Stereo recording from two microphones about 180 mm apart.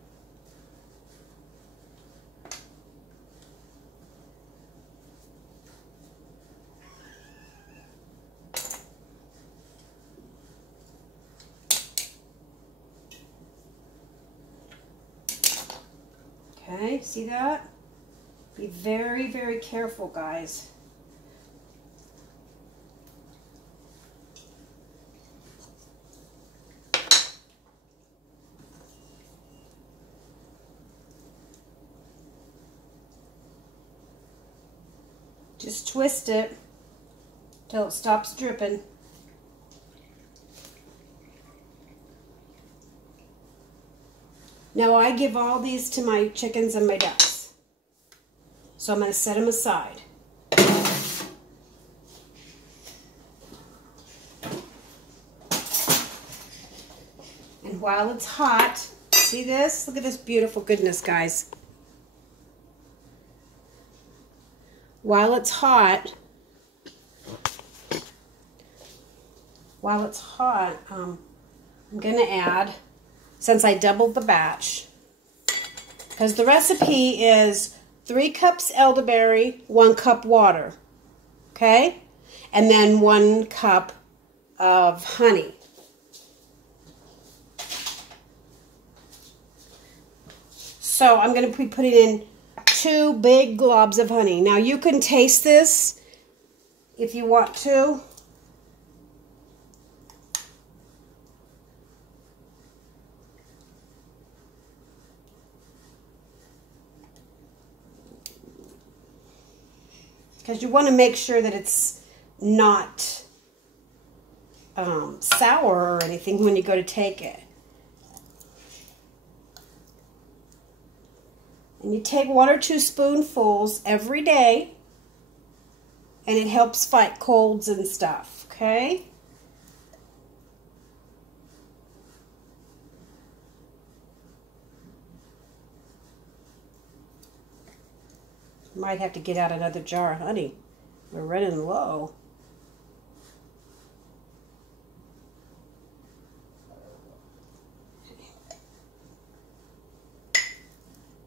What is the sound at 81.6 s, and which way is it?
Speech, 50° right (ahead or behind).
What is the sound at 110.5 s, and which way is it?
Speech, 35° right (ahead or behind).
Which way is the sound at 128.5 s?
45° right (ahead or behind).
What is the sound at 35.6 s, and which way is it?
A woman's voice, 30° right (ahead or behind).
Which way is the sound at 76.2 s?
40° right (ahead or behind).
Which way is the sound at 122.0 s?
40° right (ahead or behind).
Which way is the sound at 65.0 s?
35° right (ahead or behind).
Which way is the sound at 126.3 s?
40° right (ahead or behind).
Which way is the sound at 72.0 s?
35° right (ahead or behind).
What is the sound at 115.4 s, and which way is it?
Speech, 35° right (ahead or behind).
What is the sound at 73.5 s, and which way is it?
Speech, 45° right (ahead or behind).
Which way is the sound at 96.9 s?
45° right (ahead or behind).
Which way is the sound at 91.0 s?
45° right (ahead or behind).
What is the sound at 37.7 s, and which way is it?
A woman's voice, 25° right (ahead or behind).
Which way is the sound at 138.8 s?
40° right (ahead or behind).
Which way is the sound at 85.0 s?
60° right (ahead or behind).